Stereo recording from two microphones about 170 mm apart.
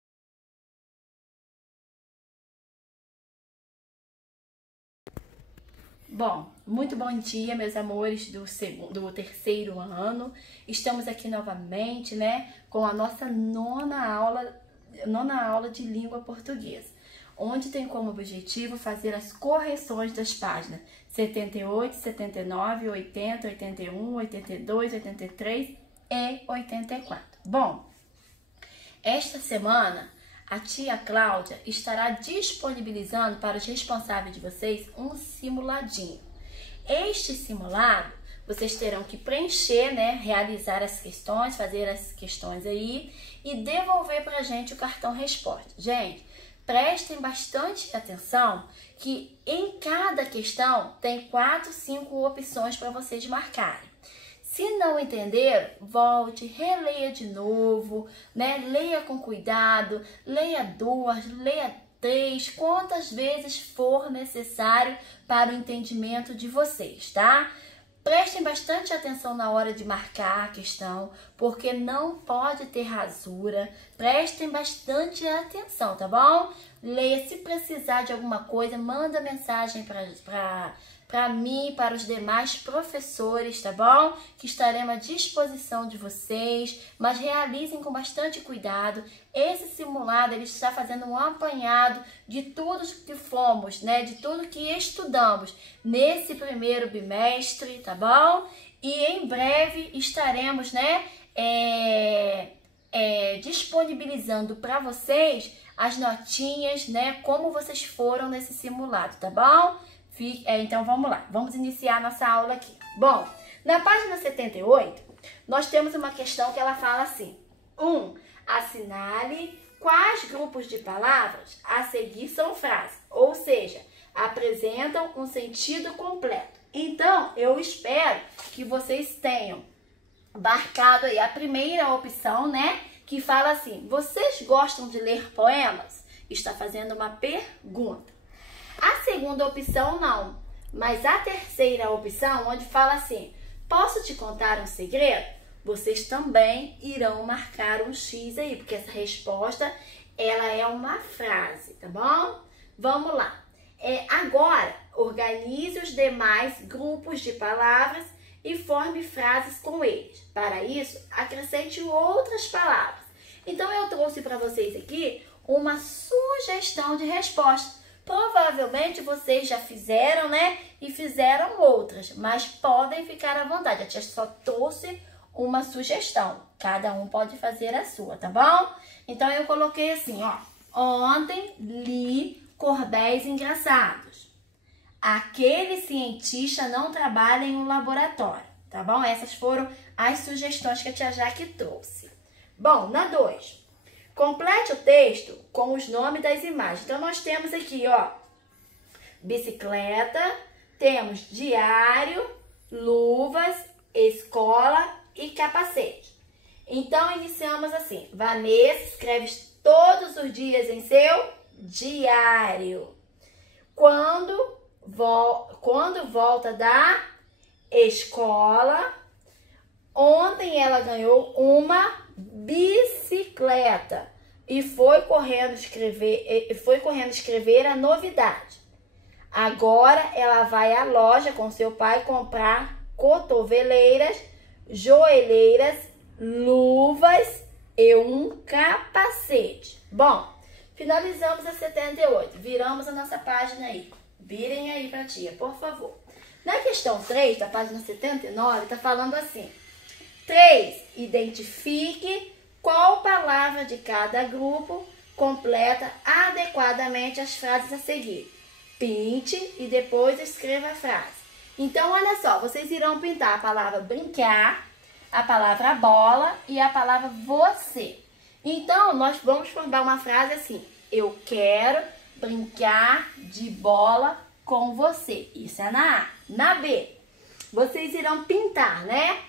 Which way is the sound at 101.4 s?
30° right (ahead or behind).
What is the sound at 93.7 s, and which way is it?
A woman's voice, 30° right (ahead or behind).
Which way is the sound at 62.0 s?
30° right (ahead or behind).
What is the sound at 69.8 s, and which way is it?
A woman's voice, 30° right (ahead or behind).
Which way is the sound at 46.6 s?
25° right (ahead or behind).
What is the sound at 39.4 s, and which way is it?
A woman's voice, 35° right (ahead or behind).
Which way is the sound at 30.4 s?
30° right (ahead or behind).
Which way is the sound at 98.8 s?
30° right (ahead or behind).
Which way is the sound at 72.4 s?
25° right (ahead or behind).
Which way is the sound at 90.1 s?
30° right (ahead or behind).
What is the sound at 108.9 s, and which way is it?
A woman's voice, 30° right (ahead or behind).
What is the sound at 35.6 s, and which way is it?
A woman's voice, 30° right (ahead or behind).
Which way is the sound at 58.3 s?
25° right (ahead or behind).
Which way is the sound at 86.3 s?
25° right (ahead or behind).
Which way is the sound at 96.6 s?
30° right (ahead or behind).